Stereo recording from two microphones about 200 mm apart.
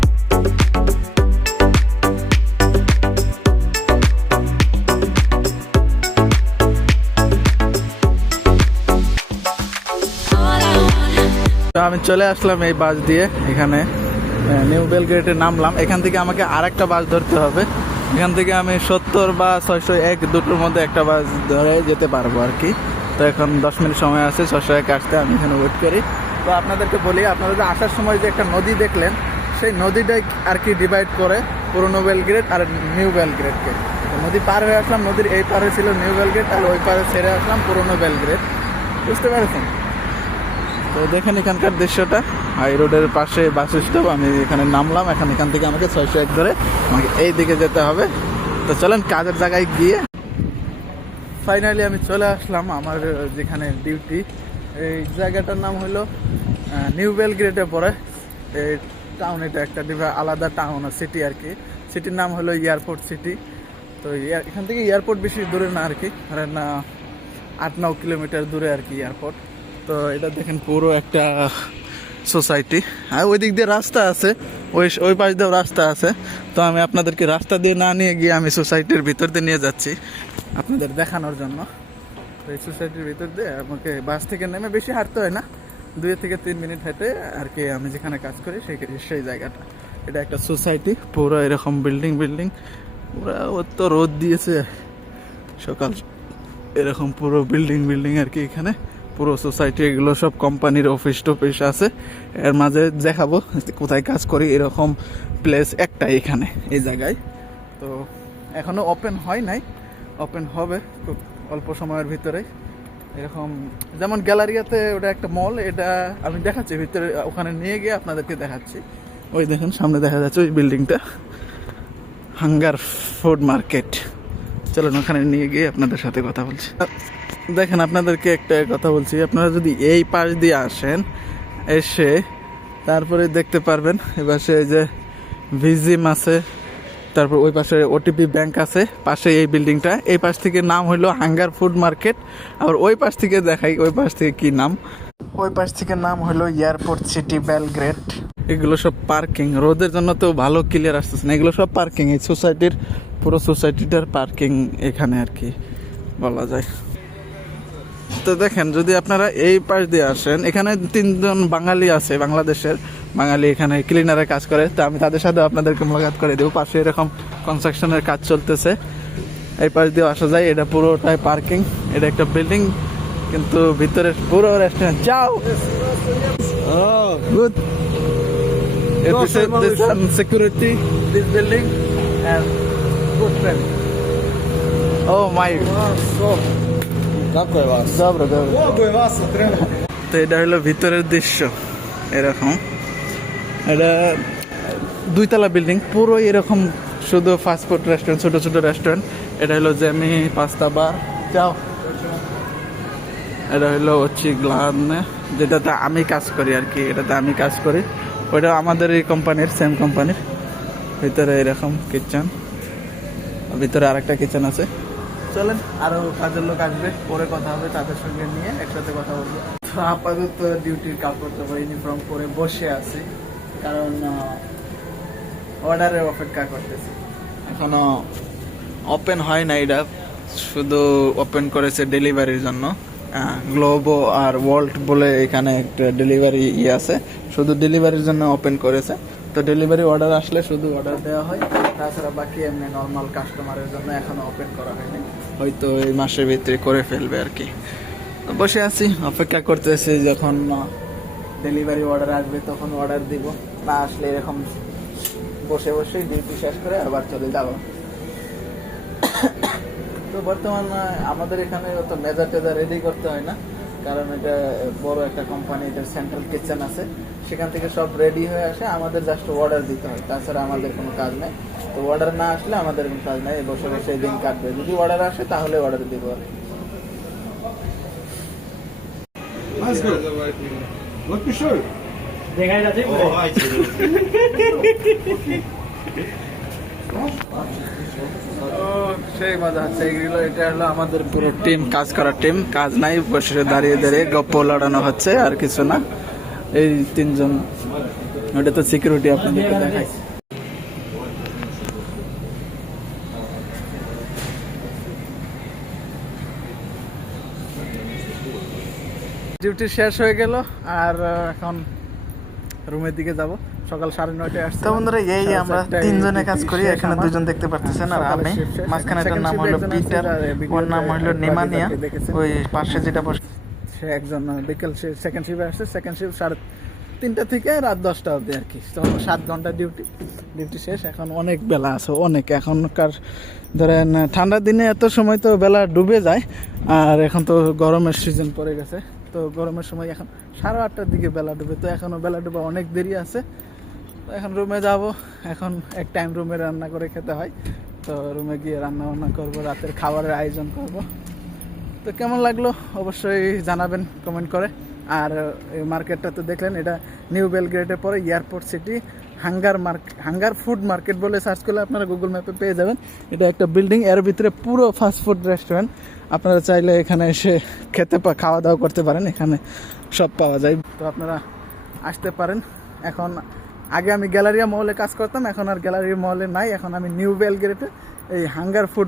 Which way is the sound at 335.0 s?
15° left (ahead or behind).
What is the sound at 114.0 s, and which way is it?
Speech, 5° right (ahead or behind).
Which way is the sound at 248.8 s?
30° right (ahead or behind).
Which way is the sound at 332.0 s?
30° left (ahead or behind).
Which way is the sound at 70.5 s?
45° right (ahead or behind).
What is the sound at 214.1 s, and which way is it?
Speech, 15° right (ahead or behind).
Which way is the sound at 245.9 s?
10° right (ahead or behind).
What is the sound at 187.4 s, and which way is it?
Speech, 35° left (ahead or behind).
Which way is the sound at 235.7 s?
40° right (ahead or behind).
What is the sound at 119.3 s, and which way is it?
A man's voice, 35° right (ahead or behind).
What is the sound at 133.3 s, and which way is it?
Speech, centre (ahead or behind).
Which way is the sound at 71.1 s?
35° right (ahead or behind).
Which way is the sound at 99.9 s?
15° right (ahead or behind).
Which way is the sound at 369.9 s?
40° left (ahead or behind).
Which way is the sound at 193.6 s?
30° right (ahead or behind).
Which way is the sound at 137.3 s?
20° left (ahead or behind).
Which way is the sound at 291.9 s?
5° right (ahead or behind).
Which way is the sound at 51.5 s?
10° right (ahead or behind).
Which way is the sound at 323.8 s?
15° right (ahead or behind).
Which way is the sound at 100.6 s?
5° left (ahead or behind).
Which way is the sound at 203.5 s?
5° left (ahead or behind).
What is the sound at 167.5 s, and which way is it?
Speech, 5° right (ahead or behind).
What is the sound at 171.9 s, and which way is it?
Speech, 5° left (ahead or behind).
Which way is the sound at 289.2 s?
Centre (ahead or behind).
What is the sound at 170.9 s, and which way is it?
Speech, 10° right (ahead or behind).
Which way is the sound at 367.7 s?
5° left (ahead or behind).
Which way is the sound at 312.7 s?
5° right (ahead or behind).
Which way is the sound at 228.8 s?
5° left (ahead or behind).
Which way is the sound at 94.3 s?
15° right (ahead or behind).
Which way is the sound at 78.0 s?
20° right (ahead or behind).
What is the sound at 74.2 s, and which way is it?
Speech, 20° right (ahead or behind).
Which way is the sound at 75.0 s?
5° left (ahead or behind).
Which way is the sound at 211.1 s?
10° right (ahead or behind).